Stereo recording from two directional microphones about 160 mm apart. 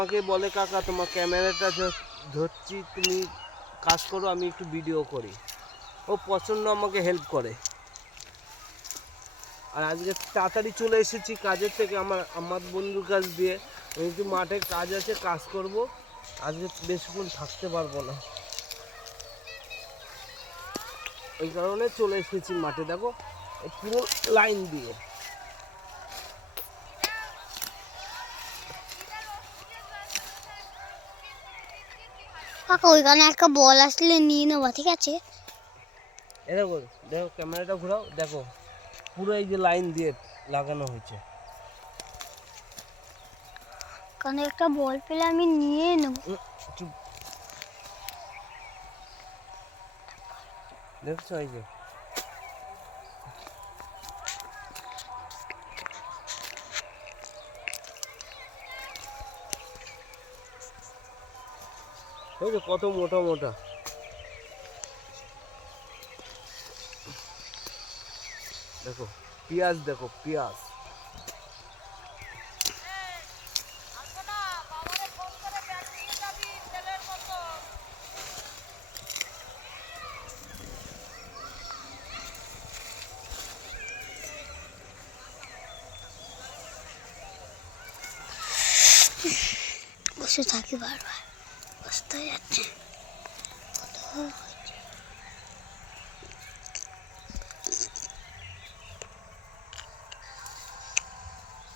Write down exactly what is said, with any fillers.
আমাকে বলে কাকা তোমার ক্যামেরাটা ধরছি, তুমি কাজ করো, আমি একটু ভিডিও করি। ও প্রচণ্ড আমাকে হেল্প করে। আর আজকে তাড়াতাড়ি চলে এসেছি কাজের থেকে, আমার আমার বন্ধুর কাছ দিয়ে। আমি একটু মাঠে কাজ আছে, কাজ করব, আজকে বেশিক্ষণ থাকতে পারবো না, ওই কারণে চলে এসেছি মাঠে। দেখো পুরো লাইন দিয়ে কাকা ওইখানে একটা বল আসলে নিয়ে নেবো, ঠিক আছে? এ দেখো দেখো ক্যামেরাটা ঘোরাও, দেখো পুরো এই যে লাইন দিয়ে লাগানো হয়েছে। কারণ একটা বল পেলে আমি নিয়ে নেব। দেখছো এই যে কত মোটা মোটা। দেখো পেঁয়াজ, দেখো পেঁয়াজ। বসে থাকি বারবার, বসতে যাচ্ছে।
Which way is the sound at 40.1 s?
45° right (ahead or behind).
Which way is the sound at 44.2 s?
Centre (ahead or behind).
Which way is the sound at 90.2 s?
10° left (ahead or behind).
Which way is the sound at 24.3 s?
30° right (ahead or behind).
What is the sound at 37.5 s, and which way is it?
Speech, 20° right (ahead or behind).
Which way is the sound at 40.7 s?
45° right (ahead or behind).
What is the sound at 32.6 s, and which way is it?
A child's voice, 15° right (ahead or behind).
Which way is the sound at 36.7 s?
40° right (ahead or behind).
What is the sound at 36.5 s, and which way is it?
Speech, 65° right (ahead or behind).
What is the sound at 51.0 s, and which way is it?
Speech, 20° right (ahead or behind).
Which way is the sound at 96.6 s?
Centre (ahead or behind).